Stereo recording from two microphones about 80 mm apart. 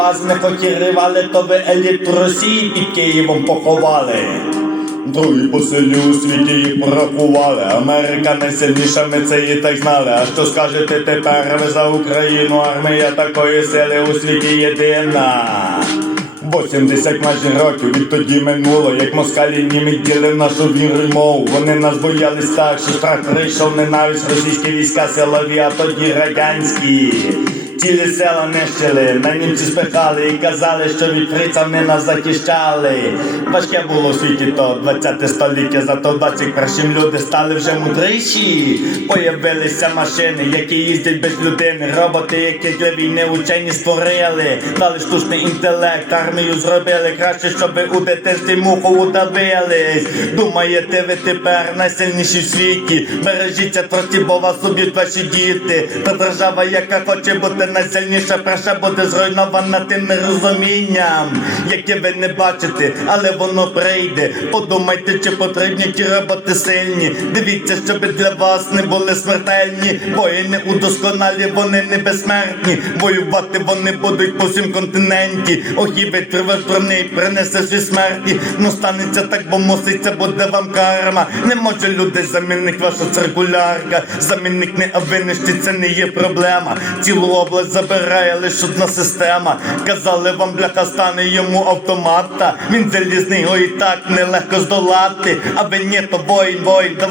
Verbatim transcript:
Вас не покерували, то ви еліту Росії під Києвом поховали. Другі посильні у світі їх порахували. Америка найсильніша, ми це і так знали. А що скажете тепер ви за Україну? Армія такої сили у світі єдина. вісімдесят майже років відтоді минуло, як москалі німець ділив нашу віру й мову. Вони нас боялись так, що страх прийшов, ненависть, російські війська силові, а тоді радянські. Цілі села нищили, на німці спихали і казали, що від фрица вони нас захищали. Важке було у світі то двадцяте століття, зато в двадцять першому люди стали вже мудріші. Появилися машини, які їздять без людини, роботи, які для війни учені створили. Дали штучний інтелект, армію зробили, краще, щоб ви у дитинстві муху удавились. Думаєте ви тепер найсильніші в світі? Бережіться трохи, бо вас уб'ють ваші діти. Та держава, яка хоче бути найсильніша, перша буде зруйнована тим нерозумінням, яке ви не бачите, але воно прийде. Подумайте, чи потрібні ті роботи сильні. Дивіться, щоб для вас не були смертельні. Воїни удосконалі, вони не безсмертні. Воювати вони будуть по всім континенті. Огібить тривож брони, принесе свій смерті. Ну станеться так, бо мусить, це буде вам карма. Не може люди замінник ваша циркулярка. Замінник не винищити, це не є проблема. Цілу область забирає лише одна система. Казали вам, бляха, стане йому автомата. Він залізний, його і так нелегко здолати. А ви ні, то воїн, воїн.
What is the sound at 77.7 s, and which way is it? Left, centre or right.
A man's voice, left.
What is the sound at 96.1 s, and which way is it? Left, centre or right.
Speech, left.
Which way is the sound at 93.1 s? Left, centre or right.
Left.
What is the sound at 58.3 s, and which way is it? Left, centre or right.
A man's voice, left.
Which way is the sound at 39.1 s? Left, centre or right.
Left.